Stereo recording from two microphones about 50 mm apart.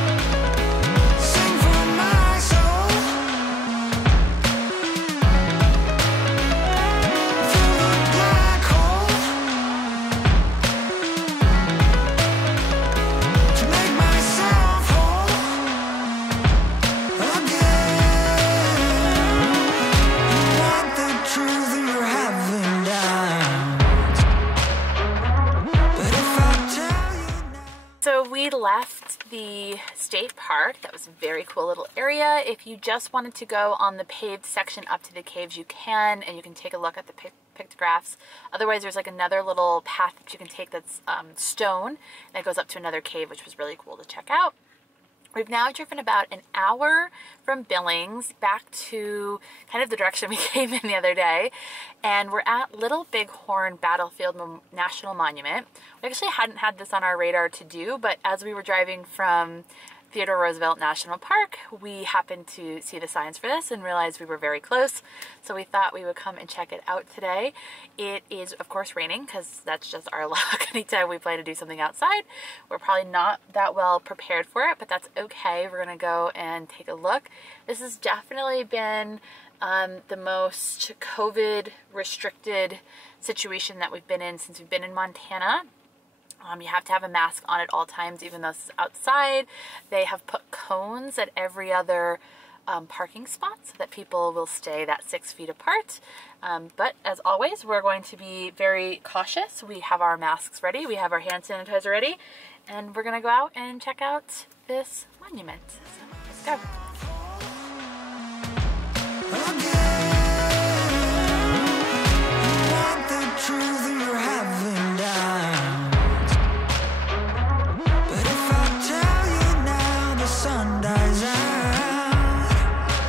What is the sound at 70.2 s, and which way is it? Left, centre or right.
Speech, centre.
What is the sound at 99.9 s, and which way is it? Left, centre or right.
A woman's voice, centre.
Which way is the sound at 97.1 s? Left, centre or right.
Right.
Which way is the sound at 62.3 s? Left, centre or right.
Centre.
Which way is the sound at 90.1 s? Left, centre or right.
Right.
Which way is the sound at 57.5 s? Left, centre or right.
Right.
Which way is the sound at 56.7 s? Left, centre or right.
Right.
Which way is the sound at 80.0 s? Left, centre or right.
Centre.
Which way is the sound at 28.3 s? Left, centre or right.
Right.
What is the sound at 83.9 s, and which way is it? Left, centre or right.
A woman's voice, centre.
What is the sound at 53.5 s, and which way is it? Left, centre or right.
A woman's voice, centre.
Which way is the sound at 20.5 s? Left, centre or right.
Centre.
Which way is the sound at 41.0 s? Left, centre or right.
Centre.